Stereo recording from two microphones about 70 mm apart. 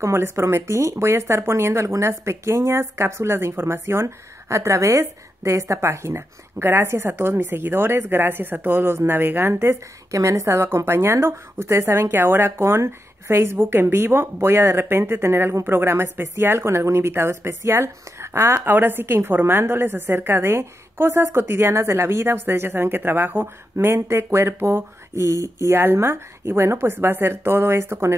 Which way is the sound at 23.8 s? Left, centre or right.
Right.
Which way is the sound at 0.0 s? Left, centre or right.
Right.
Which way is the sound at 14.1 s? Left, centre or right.
Right.